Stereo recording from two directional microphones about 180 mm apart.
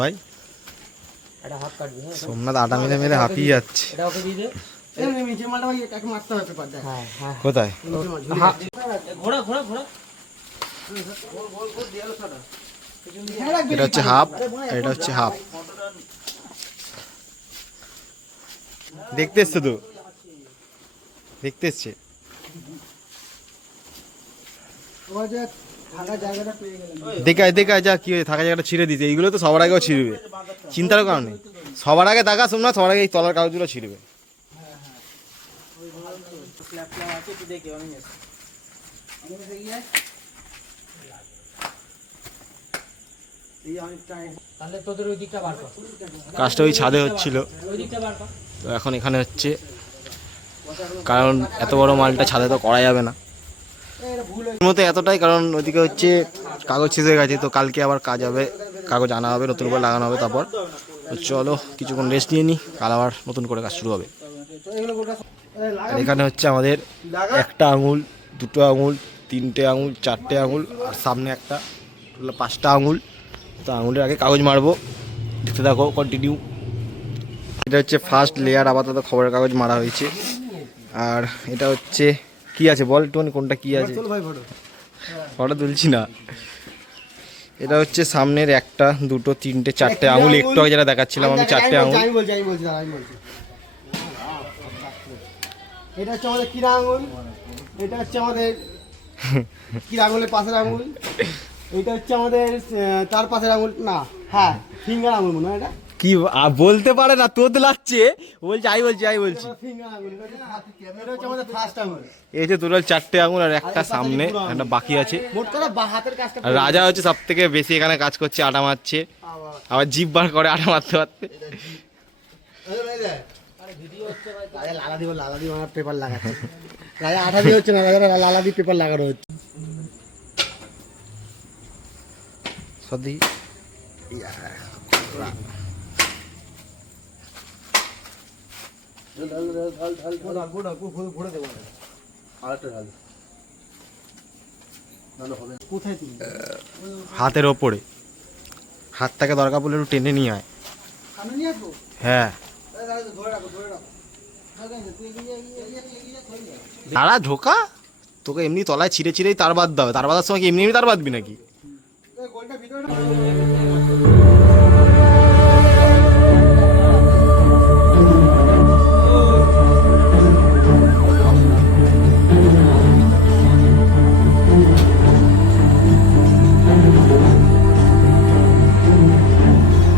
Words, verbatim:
ভাই এটা হাফ কাটবি হ্যাঁ সোমনাথ আটা মেরে মেরে হাঁপিয়ে যাচ্ছে এটা ওকে দিয়ে দে এই মিঠে মালটা ভাই এটাকে মারতে হবে পেপার দেখ হ্যাঁ হ্যাঁ কোথায় ঘোড়া ঘোড়া ঘোড়া গোল গোল গোল দিয়ালো সাদা এটা হচ্ছে হাফ এটা হচ্ছে হাফ দেখতে এসছে তো দেখতে এসছে ওই যে থাকা জায়গাটা পেয়ে গেলাম দেখায় দেখায় যা কি হয় থাকা জায়গাটা ছিঁড়ে দিতে এইগুলো তো সবার আগেও ছিঁড়বে চিন্তার কারণে সবার আগে দেখা শোন না সবার আগে এই তলার কাগজগুলো ছিঁড়বে হ্যাঁ হ্যাঁ ওই ভালো স্ল্যাব স্ল্যাব আছে তুই দেখে আমি আছে আমি দেখি যায় এই অনেকটা তাহলে তোদের ওই দিকটা বার কর কাজটা ওই ছাদে হচ্ছিল ওই দিকটা বার কর তো এখন এখানে হচ্ছে কারণ এত বড় মালটা ছাদে তো করা যাবে না এর মতো এতটাই কারণ ওইদিকে হচ্ছে কাগজ শেষ হয়ে গেছে তো কালকে আবার কাজ হবে কাগজ আনা হবে নতুন করে লাগানো হবে তারপর তো চলো কিছুক্ষণ রেস্ট নিয়ে নিই কাল আবার নতুন করে কাজ শুরু হবে এখানে হচ্ছে আমাদের একটা আঙুল দুটো আঙুল তিনটে আঙুল চারটে আঙুল আর সামনে একটা পাঁচটা আঙুল তো আঙুলের আগে কাগজ মারবো দেখতে থাকো কন্টিনিউ এটা হচ্ছে ফার্স্ট লেয়ার আপাতত খবরের কাগজ মারা হয়েছে আর এটা হচ্ছে কি আছে বল টোন কোনটা কি আছে ফটো তুলছি না এটা হচ্ছে সামনের একটা দুটো তিনটে চারটে আঙুল একটু আগে যেটা দেখাচ্ছিলাম আমি চারটে আঙুল এটা হচ্ছে আমাদের কিরা আঙুল এটা হচ্ছে আমাদের কিরা আঙুলের পাশের আঙুল এটা হচ্ছে আমাদের তার পাশের আঙুল না হ্যাঁ ফিঙ্গার আঙুল মনে হয় এটা কি বলতে পারে না তোদ লাগছে বলছি আই বলছি আই বলছি এই যে তোর চারটে আঙুল আর একটা সামনে একটা বাকি আছে রাজা হচ্ছে সব থেকে বেশি এখানে কাজ করছে আটা মারছে আবার জিভ বার করে আটা মারতে মারতে পেপার লাগাচ্ছে রাজা আটা দিয়ে হচ্ছে না রাজা লালা দিয়ে পেপার লাগানো হচ্ছে সদি হাতের ওপরে হাতটাকে দরকার পড়লে একটু টেনে নিয়ে আয় হ্যাঁ দাঁড়া ঢোকা তোকে এমনি তলায় ছিঁড়ে ছিঁড়েই তার বাঁধতে হবে তার বাঁধার সময় কি এমনি এমনি তার বাঁধবি নাকি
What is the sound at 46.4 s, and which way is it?
A man's voice, 5° right (ahead or behind).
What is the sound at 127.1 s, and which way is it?
Speech, 45° right (ahead or behind).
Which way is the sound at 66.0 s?
5° left (ahead or behind).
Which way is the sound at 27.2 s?
Centre (ahead or behind).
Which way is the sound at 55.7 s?
20° left (ahead or behind).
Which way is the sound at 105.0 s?
10° left (ahead or behind).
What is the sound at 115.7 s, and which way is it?
Speech, 35° right (ahead or behind).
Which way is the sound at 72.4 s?
15° left (ahead or behind).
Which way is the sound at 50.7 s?
Centre (ahead or behind).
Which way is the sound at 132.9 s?
5° left (ahead or behind).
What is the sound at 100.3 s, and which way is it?
Speech, 20° left (ahead or behind).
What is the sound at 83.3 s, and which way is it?
Speech, 10° left (ahead or behind).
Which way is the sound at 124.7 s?
40° right (ahead or behind).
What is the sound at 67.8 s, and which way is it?
Speech, 5° left (ahead or behind).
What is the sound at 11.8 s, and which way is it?
Speech, centre (ahead or behind).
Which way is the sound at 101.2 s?
Centre (ahead or behind).